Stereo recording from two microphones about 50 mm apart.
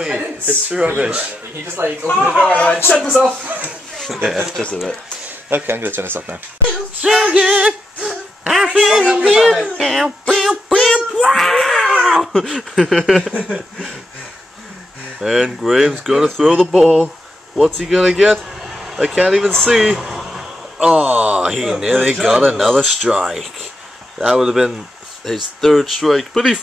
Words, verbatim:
It's rubbish. He just like opened the door and I shut myself. Yeah, just a bit. Okay, I'm gonna turn this off now. So good. I feel you now. Wow. And Graham's gonna throw the ball. What's he gonna get? I can't even see. Oh, he nearly got another strike. That would have been his third strike, but he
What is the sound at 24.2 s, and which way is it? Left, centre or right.
Speech, centre.